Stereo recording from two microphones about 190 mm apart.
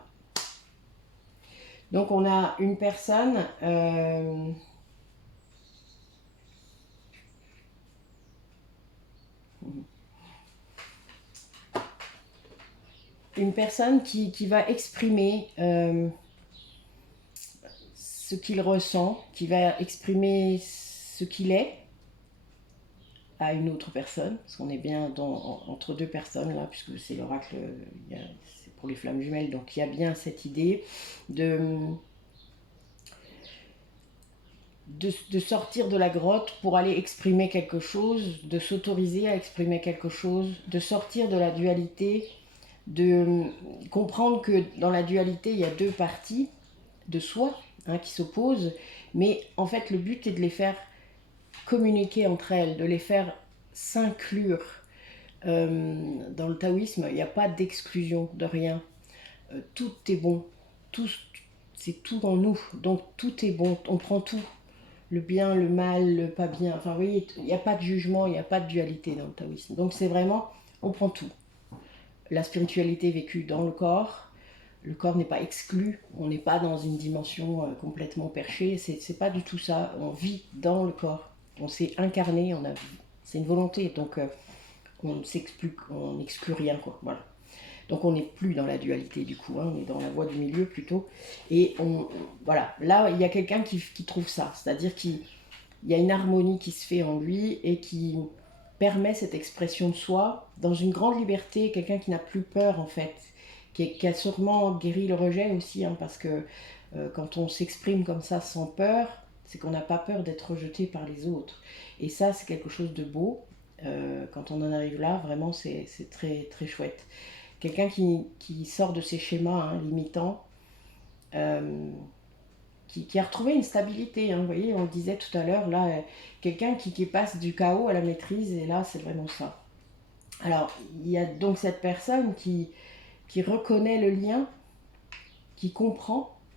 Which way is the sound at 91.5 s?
55° left (ahead or behind).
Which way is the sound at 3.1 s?
45° left (ahead or behind).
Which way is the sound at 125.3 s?
50° left (ahead or behind).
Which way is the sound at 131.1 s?
45° left (ahead or behind).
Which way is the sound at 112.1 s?
50° left (ahead or behind).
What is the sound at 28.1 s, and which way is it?
Speech, 45° left (ahead or behind).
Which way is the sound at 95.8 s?
50° left (ahead or behind).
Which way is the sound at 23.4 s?
50° left (ahead or behind).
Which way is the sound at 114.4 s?
45° left (ahead or behind).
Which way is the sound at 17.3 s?
45° left (ahead or behind).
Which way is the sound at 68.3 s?
50° left (ahead or behind).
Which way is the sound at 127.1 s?
50° left (ahead or behind).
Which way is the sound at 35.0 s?
45° left (ahead or behind).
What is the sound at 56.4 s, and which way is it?
Speech, 50° left (ahead or behind).